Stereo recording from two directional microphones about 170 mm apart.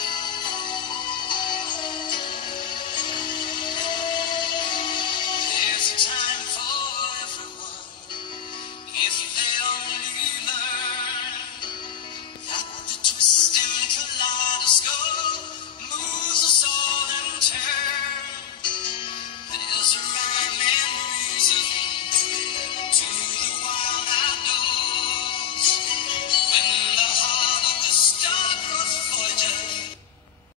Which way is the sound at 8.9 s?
25° left (ahead or behind).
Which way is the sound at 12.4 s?
30° left (ahead or behind).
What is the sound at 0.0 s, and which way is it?
Music, 25° left (ahead or behind).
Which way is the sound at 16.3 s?
30° left (ahead or behind).